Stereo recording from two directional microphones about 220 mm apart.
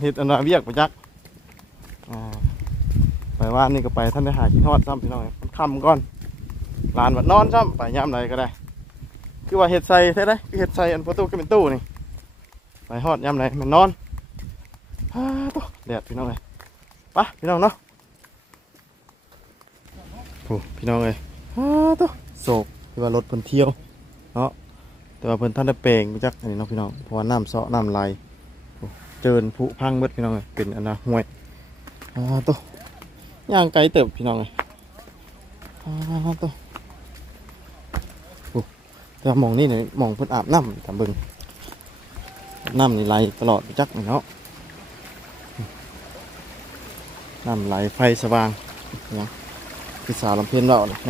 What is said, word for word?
เฮ็ดอันน่ะเวียกประจักษ์อ่าไปว่านี่ก็ไปท่านได้หากินฮอดซ้ำพี่น้องมันค่ำก่อนหลานบัดนอนซ้ำไปยามใดก็ได้คือว่าเฮ็ดใส่แท้ได้คือเฮ็ดใส่อันประตูก็เป็นตู้นี่ไปฮอดยามใดมันนอนฮ่าตัวแดดพี่น้องเอ้ยไปพี่น้องเนาะโอ้พี่น้องเอ้ยฮ่าตัวโศกคือว่ารถเพิ่นเที่ยวเนาะแต่ว่าเพิ่นท่านได้แปลงไปจักอันนี้เนาะพี่น้องเพราะว่าน้ำเซาะน้ำไหลเจินผุพังเบิดพี่น้องเอ้ยเป็นอันน่ะห้วยฮ่าตัวย่างไกลเติบพี่น้องเอ้ยฮ่าตัวโอ้แต่มองนี่เนี่ยมองเพิ่นอาบน้ำตามเบิ่งน้ำนี่ไหลตลอดไปจักเนาะน้ำไหลไฟสว่างนะคือสาวลำเพ็ญเราเลย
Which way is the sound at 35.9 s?
20° right (ahead or behind).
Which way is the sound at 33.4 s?
20° right (ahead or behind).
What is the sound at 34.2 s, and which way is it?
Speech, 25° right (ahead or behind).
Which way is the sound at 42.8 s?
20° right (ahead or behind).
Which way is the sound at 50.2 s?
20° right (ahead or behind).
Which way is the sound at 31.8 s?
15° right (ahead or behind).